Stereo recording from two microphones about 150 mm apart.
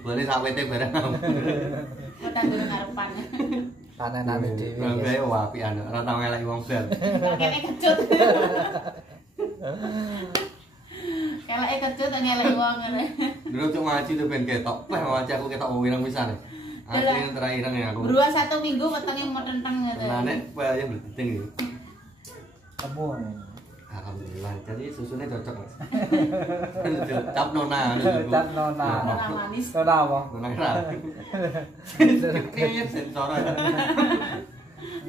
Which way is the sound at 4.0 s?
25° right (ahead or behind).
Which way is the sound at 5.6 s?
5° right (ahead or behind).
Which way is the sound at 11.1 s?
30° left (ahead or behind).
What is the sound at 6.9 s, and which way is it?
Speech, 35° right (ahead or behind).